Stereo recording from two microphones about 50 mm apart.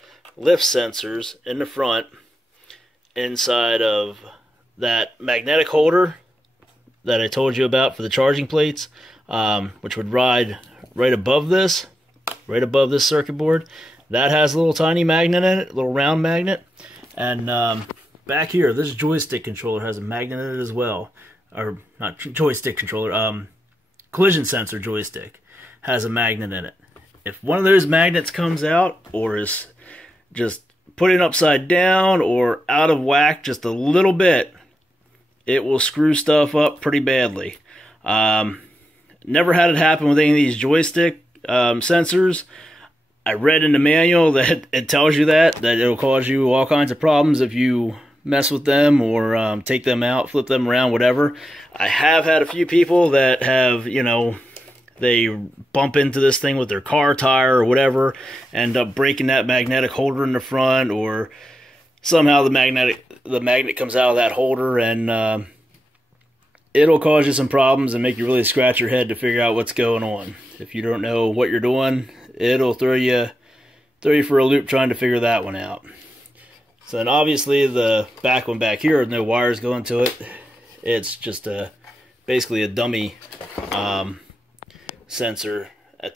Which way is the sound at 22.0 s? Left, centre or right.
Right.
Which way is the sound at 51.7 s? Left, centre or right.
Centre.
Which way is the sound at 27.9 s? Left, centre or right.
Right.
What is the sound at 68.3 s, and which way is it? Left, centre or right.
Speech, right.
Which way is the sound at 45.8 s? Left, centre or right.
Right.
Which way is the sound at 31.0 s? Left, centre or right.
Centre.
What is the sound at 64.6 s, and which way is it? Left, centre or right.
Speech, right.